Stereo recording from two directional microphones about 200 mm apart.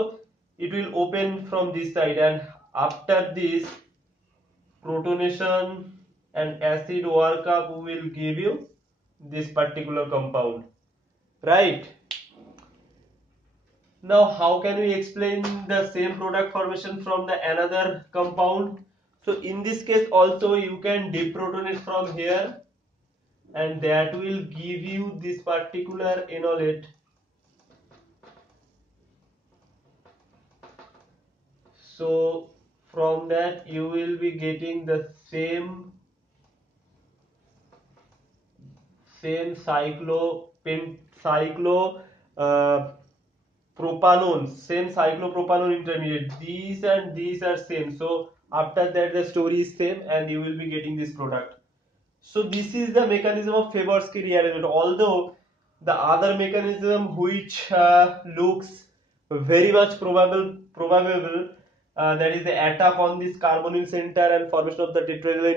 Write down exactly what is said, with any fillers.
it will open from this side, and after this protonation and acid work up will give you this particular compound, right? Now how can we explain the same product formation from the another compound? So in this case also you can deprotonate from here, and that will give you this particular enolate. So from that you will be getting the same same cyclo cyclo uh, propanone, same cyclopropanone intermediate. These and these are same. So after that the story is same, and you will be getting this product. So this is the mechanism of Favorsky rearrangement. Although the other mechanism which uh, looks very much probable, probable uh, that is the attack on this carbonyl center and formation of the tetraethyl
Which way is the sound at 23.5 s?
5° right (ahead or behind).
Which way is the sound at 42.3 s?
15° right (ahead or behind).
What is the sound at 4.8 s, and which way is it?
Speech, 5° right (ahead or behind).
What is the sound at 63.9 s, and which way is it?
Speech, 25° right (ahead or behind).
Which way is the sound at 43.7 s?
15° right (ahead or behind).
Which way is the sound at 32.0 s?
5° right (ahead or behind).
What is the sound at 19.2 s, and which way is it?
Speech, 20° right (ahead or behind).